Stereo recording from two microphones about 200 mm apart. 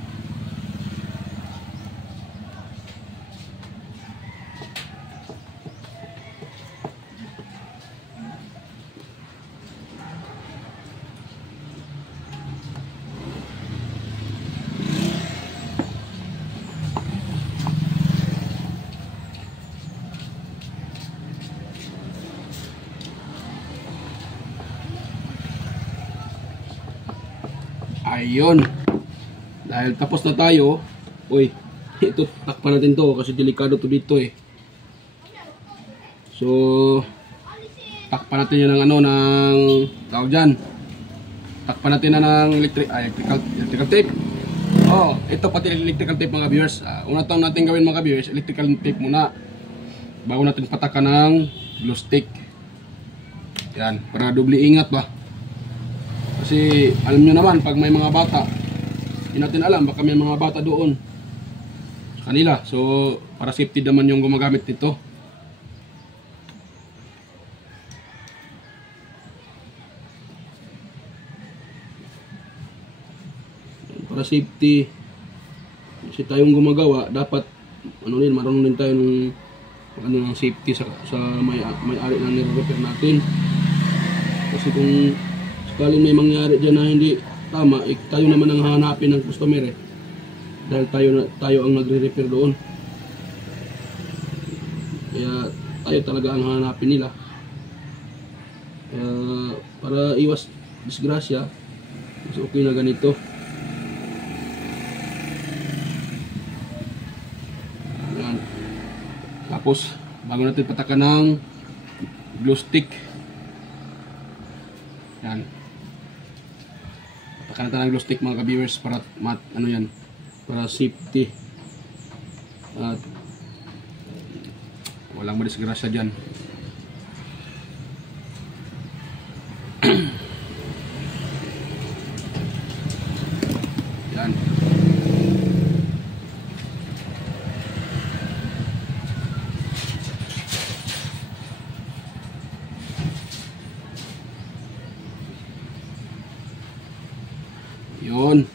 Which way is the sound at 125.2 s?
50° right (ahead or behind).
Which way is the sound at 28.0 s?
45° right (ahead or behind).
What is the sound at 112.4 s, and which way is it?
Speech, 50° right (ahead or behind).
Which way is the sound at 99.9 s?
30° right (ahead or behind).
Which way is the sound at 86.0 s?
30° right (ahead or behind).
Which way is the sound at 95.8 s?
30° right (ahead or behind).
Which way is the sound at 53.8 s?
50° right (ahead or behind).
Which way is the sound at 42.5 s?
50° right (ahead or behind).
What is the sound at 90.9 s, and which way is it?
A man's voice, 30° right (ahead or behind).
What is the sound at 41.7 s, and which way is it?
Speech, 50° right (ahead or behind).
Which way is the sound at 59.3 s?
50° right (ahead or behind).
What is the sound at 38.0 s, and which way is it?
Speech, 45° right (ahead or behind).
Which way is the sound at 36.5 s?
35° right (ahead or behind).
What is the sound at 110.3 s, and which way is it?
Speech, 50° right (ahead or behind).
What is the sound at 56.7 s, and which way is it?
Speech, 50° right (ahead or behind).